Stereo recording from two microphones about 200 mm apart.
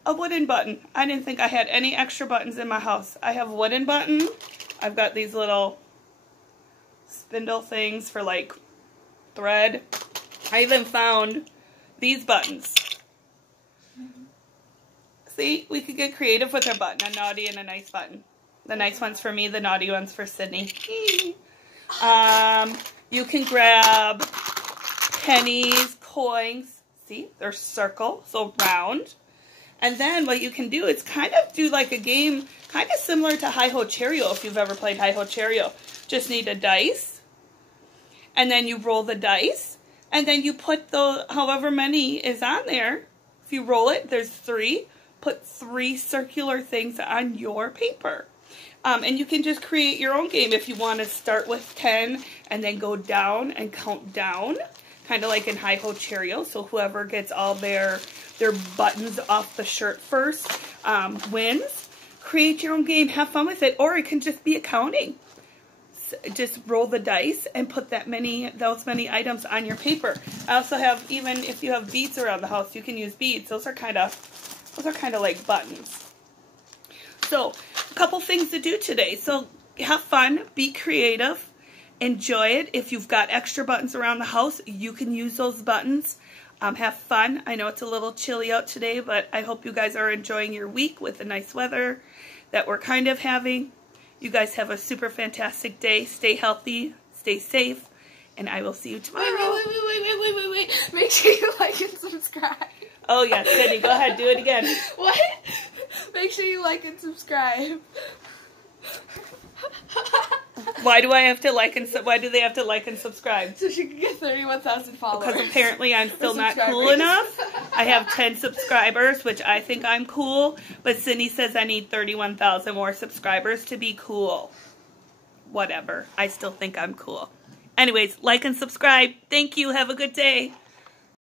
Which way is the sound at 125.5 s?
5° right (ahead or behind).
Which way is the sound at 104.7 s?
40° left (ahead or behind).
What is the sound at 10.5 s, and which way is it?
A woman's voice, 10° right (ahead or behind).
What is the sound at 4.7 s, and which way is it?
A woman's voice, 10° right (ahead or behind).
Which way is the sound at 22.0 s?
15° right (ahead or behind).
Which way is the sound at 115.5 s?
10° right (ahead or behind).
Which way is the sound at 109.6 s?
30° left (ahead or behind).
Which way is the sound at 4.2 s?
45° right (ahead or behind).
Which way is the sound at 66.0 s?
5° right (ahead or behind).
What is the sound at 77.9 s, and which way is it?
Speech, 5° right (ahead or behind).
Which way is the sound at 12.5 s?
Centre (ahead or behind).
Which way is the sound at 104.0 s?
10° right (ahead or behind).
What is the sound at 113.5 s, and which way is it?
A woman's voice, 45° left (ahead or behind).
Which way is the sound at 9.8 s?
45° right (ahead or behind).